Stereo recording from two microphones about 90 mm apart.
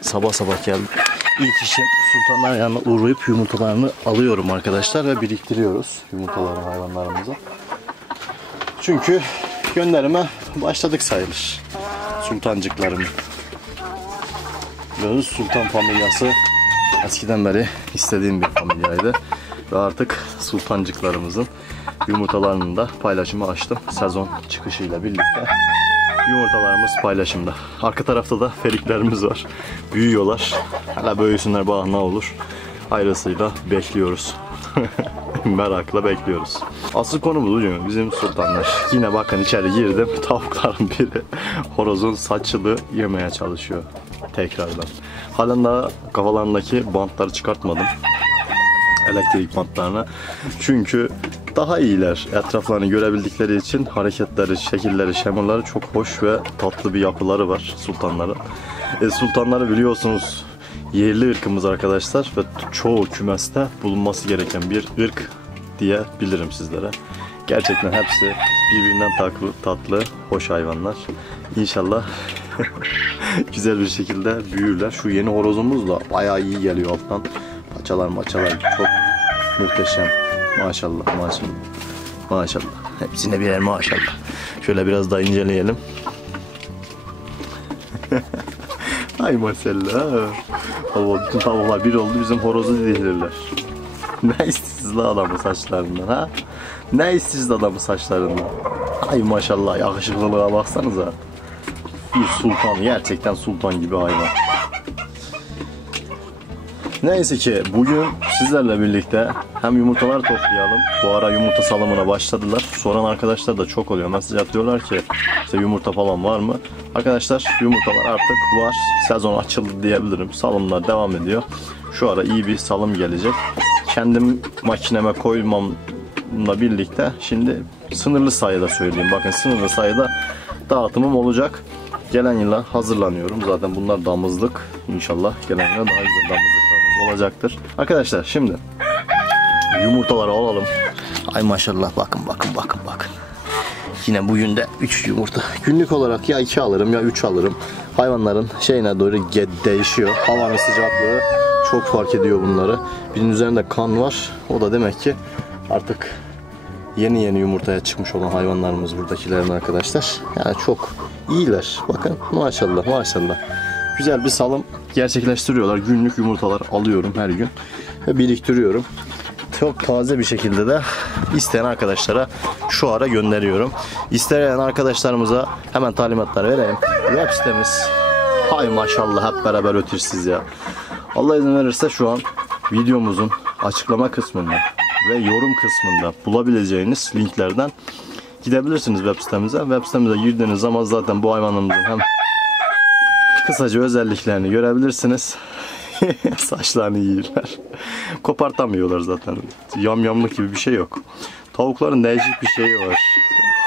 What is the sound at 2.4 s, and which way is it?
Speech, 20° right (ahead or behind).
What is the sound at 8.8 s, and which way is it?
Speech, 10° right (ahead or behind).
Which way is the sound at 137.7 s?
10° right (ahead or behind).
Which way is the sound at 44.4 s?
5° right (ahead or behind).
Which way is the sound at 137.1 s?
20° right (ahead or behind).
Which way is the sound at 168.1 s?
5° left (ahead or behind).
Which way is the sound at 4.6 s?
10° left (ahead or behind).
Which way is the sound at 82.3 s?
5° right (ahead or behind).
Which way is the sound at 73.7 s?
10° right (ahead or behind).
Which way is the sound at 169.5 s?
40° left (ahead or behind).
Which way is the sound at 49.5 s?
5° right (ahead or behind).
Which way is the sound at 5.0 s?
5° right (ahead or behind).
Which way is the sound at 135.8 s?
45° right (ahead or behind).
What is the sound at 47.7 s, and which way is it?
Chicken, 60° right (ahead or behind).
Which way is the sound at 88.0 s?
Centre (ahead or behind).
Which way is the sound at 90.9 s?
40° right (ahead or behind).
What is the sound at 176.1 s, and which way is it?
Speech, 25° right (ahead or behind).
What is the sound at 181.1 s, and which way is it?
Speech, 10° right (ahead or behind).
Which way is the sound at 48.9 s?
Centre (ahead or behind).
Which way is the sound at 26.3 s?
5° right (ahead or behind).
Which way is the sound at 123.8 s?
10° right (ahead or behind).